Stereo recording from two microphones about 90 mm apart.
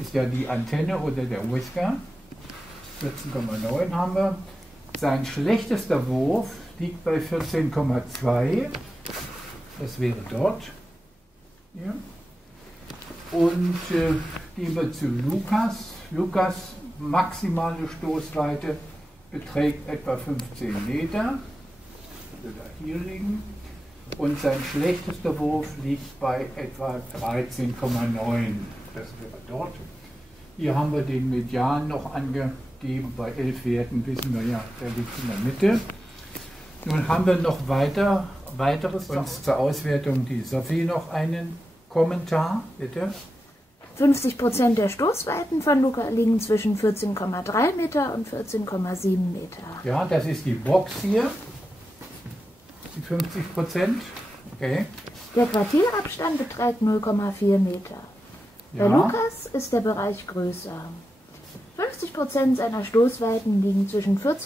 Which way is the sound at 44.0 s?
30° left (ahead or behind).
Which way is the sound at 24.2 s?
5° left (ahead or behind).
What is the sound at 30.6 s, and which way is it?
Speech, 5° left (ahead or behind).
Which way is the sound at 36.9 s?
10° left (ahead or behind).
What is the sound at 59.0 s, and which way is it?
A woman's voice, 30° left (ahead or behind).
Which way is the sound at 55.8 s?
35° left (ahead or behind).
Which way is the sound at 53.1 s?
Centre (ahead or behind).